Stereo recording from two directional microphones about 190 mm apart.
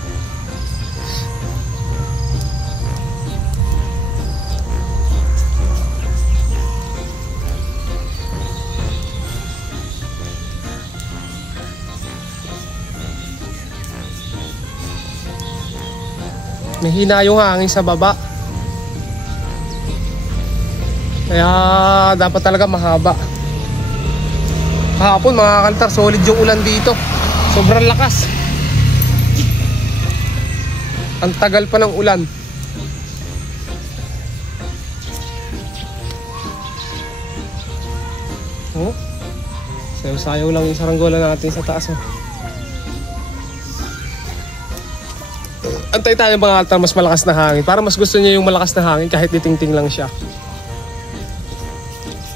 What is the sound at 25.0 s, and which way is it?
Speech, 20° left (ahead or behind).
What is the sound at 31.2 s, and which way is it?
Speech, 20° left (ahead or behind).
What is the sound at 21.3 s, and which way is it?
Speech, 25° left (ahead or behind).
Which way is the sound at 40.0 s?
25° left (ahead or behind).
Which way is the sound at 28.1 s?
50° left (ahead or behind).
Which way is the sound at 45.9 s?
30° left (ahead or behind).